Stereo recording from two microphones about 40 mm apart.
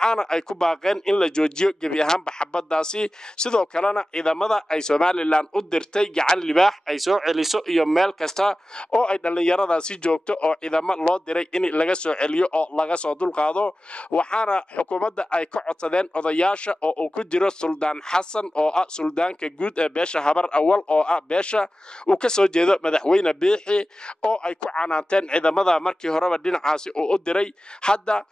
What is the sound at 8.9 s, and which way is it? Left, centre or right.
Speech, left.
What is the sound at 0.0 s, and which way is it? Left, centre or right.
Speech, centre.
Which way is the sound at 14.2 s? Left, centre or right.
Left.